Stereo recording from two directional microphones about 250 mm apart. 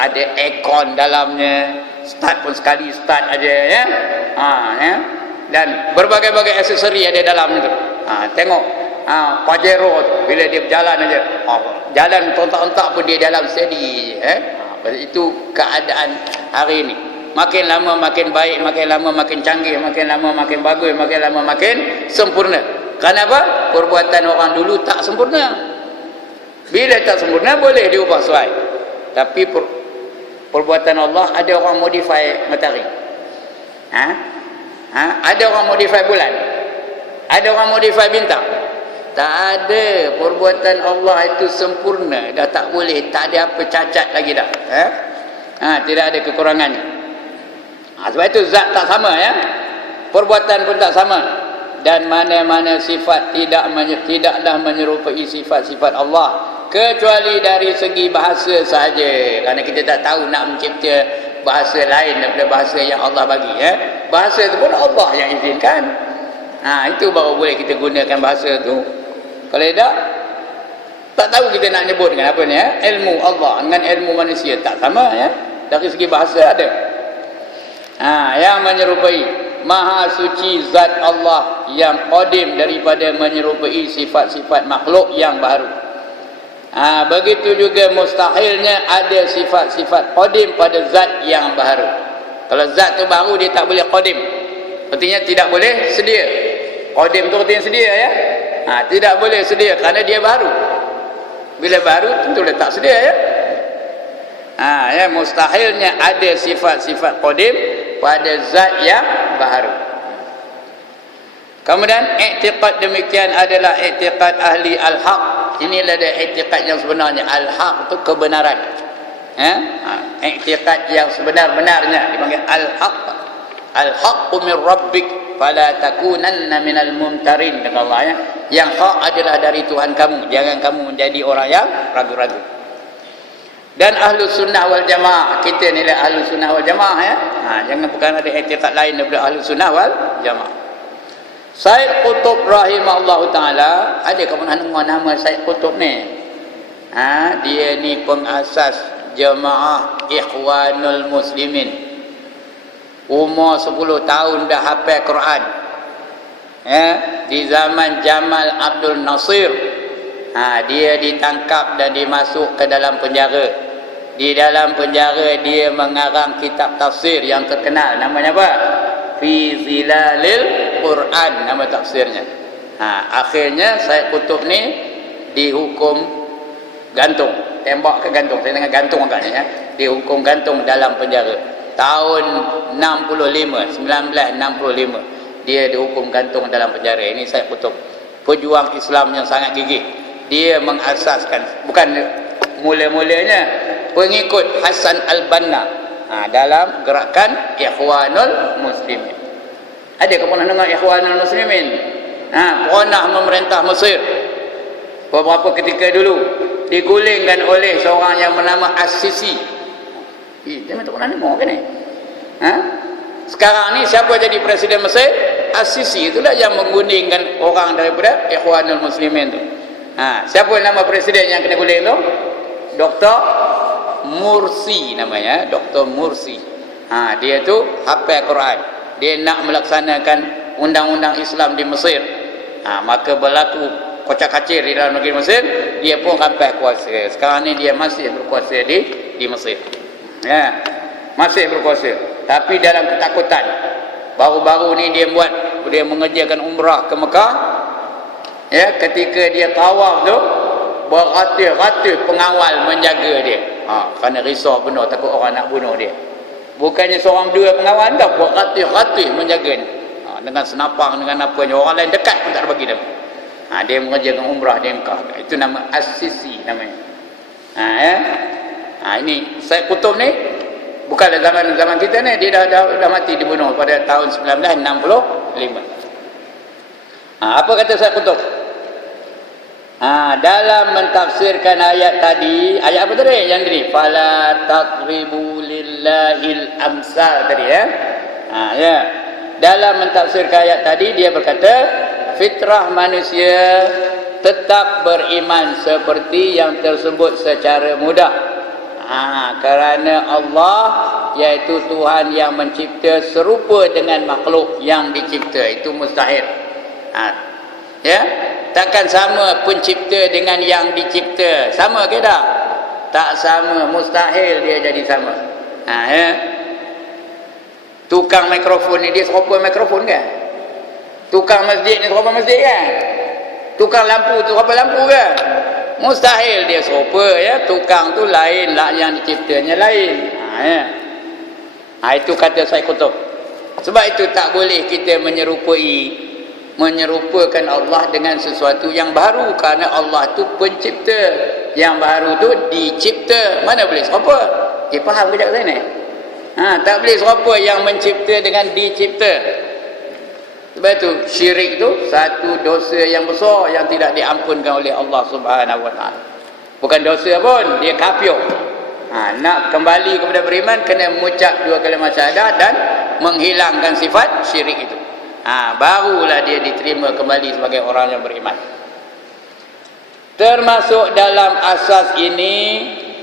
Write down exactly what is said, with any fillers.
ada aircon dalamnya, start pun sekali start aja ya. Ha, ya. Dan berbagai-bagai aksesori ada dalam itu. Ha, tengok ha, Pajero bila dia berjalan aja, ha, jalan tontak-ontak pun dia dalam steady eh. Ha, itu keadaan hari ini. Makin lama makin baik, makin lama makin canggih, makin lama makin bagus, makin lama makin sempurna. Kenapa? Perbuatan orang dulu tak sempurna. Bila tak sempurna boleh diubah sesuai. Tapi per, perbuatan Allah ada orang modify matahari. Ha? Ha? Ada orang modify bulan. Ada orang modify bintang. Tak ada. Perbuatan Allah itu sempurna. Dah tak boleh, tak ada apa cacat lagi dah. Ha? Ha, tidak ada kekurangannya. Ha, sebab itu zat tak sama ya. Perbuatan pun tak sama. Dan mana-mana sifat tidak tidaklah menyerupai sifat-sifat Allah kecuali dari segi bahasa sahaja. Kerana kita tak tahu nak mencipta bahasa lain daripada bahasa yang Allah bagi ya. Bahasa itu pun Allah yang izinkan. Ha, itu baru boleh kita gunakan bahasa tu. Kalau tidak, tak tahu kita nak nyebut dengan apa ni ya. Ilmu Allah dengan ilmu manusia tak sama ya. Dari segi bahasa ada. Ha, yang menyerupai Maha suci zat Allah yang qadim daripada menyerupai sifat-sifat makhluk yang baru. Ha, begitu juga mustahilnya ada sifat-sifat qadim pada zat yang baru. Kalau zat tu baru dia tak boleh qadim. Artinya tidak boleh sedia. Qadim tu artinya sedia ya. Ha, tidak boleh sedia kerana dia baru. Bila baru tentu dia tak sedia ya. Ha, ya mustahilnya ada sifat-sifat qadim pada zat yang baharu. Kemudian i'tiqad demikian adalah i'tiqad ahli al-haq. Inilah dia i'tiqad yang sebenarnya. Al-haq itu kebenaran. Ya? Ha, i'tiqad yang sebenar-benarnya dipanggil al-haq. Al-haqqu min rabbik fala takunanna minal mumtarin, kata Allah ya. Yang hak adalah dari Tuhan kamu, jangan kamu menjadi orang yang ragu-ragu. Dan ahlu sunnah wal jamaah, kita nilai ahlu sunnah wal jamaah ya. Ha, jangan bukan ada i'tiqad lain daripada ahlu sunnah wal jamaah. Said Qutb rahimahullah ta'ala, ada kamu nak dengar nama Said Qutb ni? Ha, dia ni pengasas jamaah Ikhwanul Muslimin. Umur sepuluh tahun dah hafal Quran. Ya, di zaman Jamal Abdul Nasir. Ha, dia ditangkap dan dimasuk ke dalam penjara. Di dalam penjara dia mengarang kitab tafsir yang terkenal. Namanya apa? Fi Zilalil Quran, nama tafsirnya. Ha, akhirnya Said Qutb ni dihukum gantung. Tembak ke gantung. Saya dengar gantung agaknya ya. Dihukum gantung dalam penjara. Tahun enam puluh lima, seribu sembilan ratus enam puluh lima. Dia dihukum gantung dalam penjara. Ini Said Qutb. Pejuang Islam yang sangat gigih. Dia mengasaskan, bukan mula-mulanya, pengikut Hasan al-Banna ha, dalam gerakan Ikhwanul Muslimin. Ada ke pernah dengar Ikhwanul Muslimin? Ha, pernah memerintah Mesir. Beberapa ketika dulu digulingkan oleh seorang yang bernama As-Sisi. Eh, dia tak pernah dengar kan ni? Ha? Sekarang ni siapa jadi presiden Mesir? As-Sisi, itulah yang menggulingkan orang daripada Ikhwanul Muslimin tu. Ha, siapa nama presiden yang kena guling tu? Doktor Mursi namanya, Doktor Mursi. Ha, dia tu hafal Quran. Dia nak melaksanakan undang-undang Islam di Mesir. Ha, maka berlaku kocak-kacir di dalam negeri Mesir, dia pun hafal kuasa. Sekarang ni dia masih berkuasa di di Mesir. Ya. Masih berkuasa. Tapi dalam ketakutan. Baru-baru ni dia buat, dia mengerjakan umrah ke Mekah. Ya, ketika dia tawaf tu, beratus-ratus pengawal menjaga dia. Ha, kerana risau benar takut orang nak bunuh dia. Bukannya seorang dua pengawal dah, beratus-ratus menjaga dia. Ha, dengan senapang, dengan apa, orang lain dekat pun tak ada bagi dia. Ha, dia mengerjakan umrah di Mekah. Itu nama As-Sisi namanya. Ha, ya. Ha, ini Said Qutb ni bukanlah zaman-zaman kita ni, dia dah, dah, dah mati dibunuh pada tahun sembilan belas enam puluh lima. Ha, apa kata Said Qutb? Ha, dalam mentafsirkan ayat tadi, ayat apa tadi? Yang tadi, fala taqribu lillahil amsal tadi ya. Ha, ya. Dalam mentafsirkan ayat tadi dia berkata, fitrah manusia tetap beriman seperti yang tersebut secara mudah. Ha, kerana Allah iaitu Tuhan yang mencipta serupa dengan makhluk yang dicipta, itu mustahil. Ha, ya, takkan sama pencipta dengan yang dicipta, sama ke tak? Tak sama, mustahil dia jadi sama. Ha, ya. Tukang mikrofon ni dia serupa mikrofon kan? Tukang masjid ni serupa masjid kan? Tukang lampu tu serupa lampu kan? Mustahil dia serupa ya. Tukang tu lain lah, yang diciptanya lain. Ha, ya. Ha, itu kata Said Qutb. Sebab itu tak boleh kita menyerupai menyerupakan Allah dengan sesuatu yang baru, kerana Allah tu pencipta, yang baru tu dicipta. Mana boleh serupa? Eh, faham ke tak saya ni? Ha, tak boleh serupa yang mencipta dengan dicipta. Sebab itu syirik tu satu dosa yang besar yang tidak diampunkan oleh Allah Subhanahu Wa Taala. Bukan dosa pun, dia kafir. Ha, nak kembali kepada beriman kena mengucap dua kalimah syahadah dan menghilangkan sifat syirik itu. Ha, barulah dia diterima kembali sebagai orang yang beriman. Termasuk dalam asas ini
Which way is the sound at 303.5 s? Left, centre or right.
Centre.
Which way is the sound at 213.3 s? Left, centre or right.
Centre.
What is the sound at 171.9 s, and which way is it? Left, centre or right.
A man's voice, centre.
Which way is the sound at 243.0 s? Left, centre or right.
Centre.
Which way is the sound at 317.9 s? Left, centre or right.
Centre.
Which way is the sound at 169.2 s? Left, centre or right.
Centre.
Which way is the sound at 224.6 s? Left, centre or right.
Centre.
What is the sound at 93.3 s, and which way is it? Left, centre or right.
A man's voice, centre.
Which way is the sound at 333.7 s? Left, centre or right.
Centre.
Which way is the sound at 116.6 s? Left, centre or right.
Centre.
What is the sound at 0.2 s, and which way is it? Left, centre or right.
A man's voice, centre.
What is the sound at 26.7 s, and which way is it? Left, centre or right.
A man's voice, centre.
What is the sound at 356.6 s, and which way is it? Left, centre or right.
A man's voice, centre.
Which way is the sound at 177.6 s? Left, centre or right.
Centre.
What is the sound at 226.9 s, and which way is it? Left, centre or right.
A woman's voice, centre.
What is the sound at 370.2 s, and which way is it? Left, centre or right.
A man's voice, centre.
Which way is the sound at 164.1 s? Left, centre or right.
Centre.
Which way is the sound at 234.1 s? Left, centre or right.
Centre.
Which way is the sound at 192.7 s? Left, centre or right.
Left.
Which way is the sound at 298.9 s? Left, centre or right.
Centre.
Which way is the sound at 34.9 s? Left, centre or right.
Centre.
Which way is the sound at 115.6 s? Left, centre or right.
Centre.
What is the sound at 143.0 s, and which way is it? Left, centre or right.
A man's voice, centre.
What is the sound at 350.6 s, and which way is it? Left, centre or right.
A man's voice, centre.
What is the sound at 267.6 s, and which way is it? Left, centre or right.
A man's voice, centre.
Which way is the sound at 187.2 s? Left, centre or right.
Centre.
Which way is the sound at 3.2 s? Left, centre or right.
Left.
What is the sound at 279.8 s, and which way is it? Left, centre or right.
A man's voice, centre.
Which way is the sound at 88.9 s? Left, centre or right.
Centre.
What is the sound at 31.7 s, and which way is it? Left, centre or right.
A man's voice, centre.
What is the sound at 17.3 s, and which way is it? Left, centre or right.
A man's voice, centre.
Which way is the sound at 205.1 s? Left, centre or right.
Centre.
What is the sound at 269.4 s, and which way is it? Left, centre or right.
A man's voice, centre.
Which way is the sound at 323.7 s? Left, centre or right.
Centre.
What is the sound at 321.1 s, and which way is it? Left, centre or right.
A man's voice, centre.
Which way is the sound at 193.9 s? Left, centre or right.
Centre.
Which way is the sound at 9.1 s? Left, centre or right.
Centre.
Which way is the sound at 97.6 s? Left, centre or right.
Centre.